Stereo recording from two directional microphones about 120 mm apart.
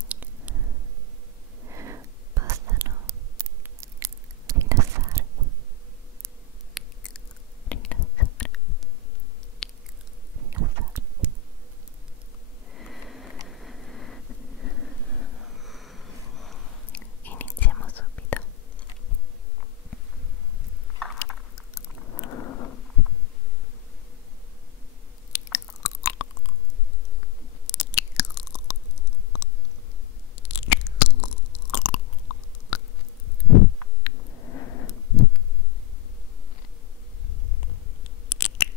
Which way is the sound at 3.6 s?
25° right (ahead or behind).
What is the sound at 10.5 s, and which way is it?
Heart sounds, 20° right (ahead or behind).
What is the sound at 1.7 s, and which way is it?
Whispering, 25° right (ahead or behind).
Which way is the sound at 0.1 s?
15° right (ahead or behind).